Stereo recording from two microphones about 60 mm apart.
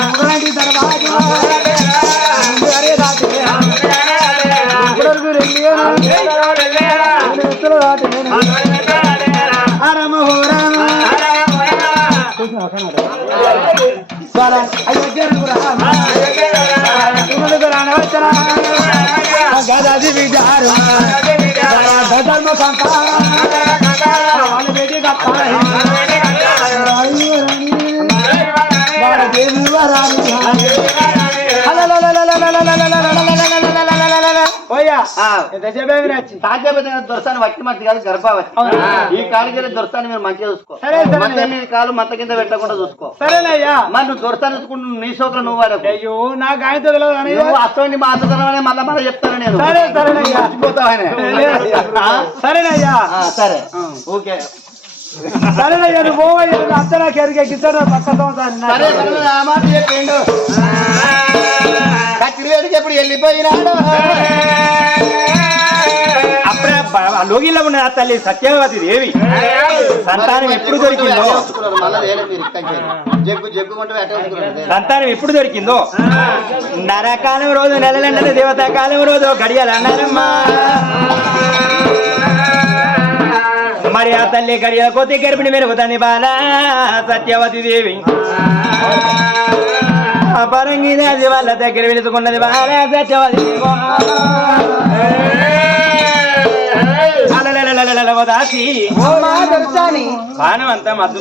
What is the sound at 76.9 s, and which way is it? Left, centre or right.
A man's voice, right.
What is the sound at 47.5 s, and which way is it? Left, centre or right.
Speech, left.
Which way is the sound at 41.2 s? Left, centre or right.
Left.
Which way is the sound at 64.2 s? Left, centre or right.
Centre.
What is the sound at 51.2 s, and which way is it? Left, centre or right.
A man's voice, centre.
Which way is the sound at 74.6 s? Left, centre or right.
Right.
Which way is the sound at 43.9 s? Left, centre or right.
Left.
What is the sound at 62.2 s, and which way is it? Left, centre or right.
Speech, right.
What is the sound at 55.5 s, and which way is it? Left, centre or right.
A man's voice, right.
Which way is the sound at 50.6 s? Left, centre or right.
Left.